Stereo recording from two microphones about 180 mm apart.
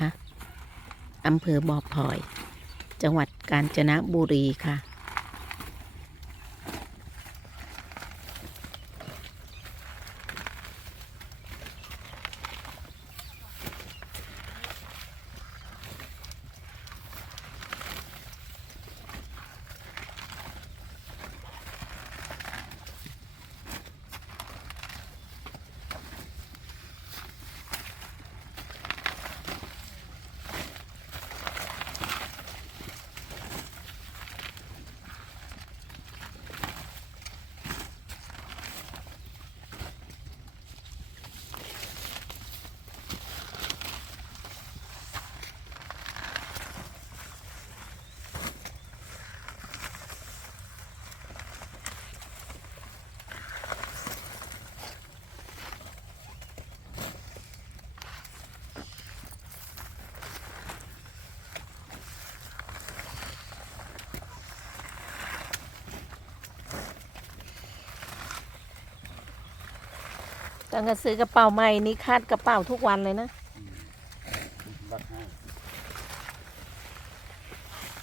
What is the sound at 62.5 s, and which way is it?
Walk, 15° right (ahead or behind).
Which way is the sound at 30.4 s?
Centre (ahead or behind).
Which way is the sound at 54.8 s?
5° left (ahead or behind).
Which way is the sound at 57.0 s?
20° left (ahead or behind).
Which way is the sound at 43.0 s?
25° right (ahead or behind).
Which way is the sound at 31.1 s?
10° left (ahead or behind).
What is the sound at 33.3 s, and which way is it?
Bird, 15° right (ahead or behind).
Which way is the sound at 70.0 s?
5° left (ahead or behind).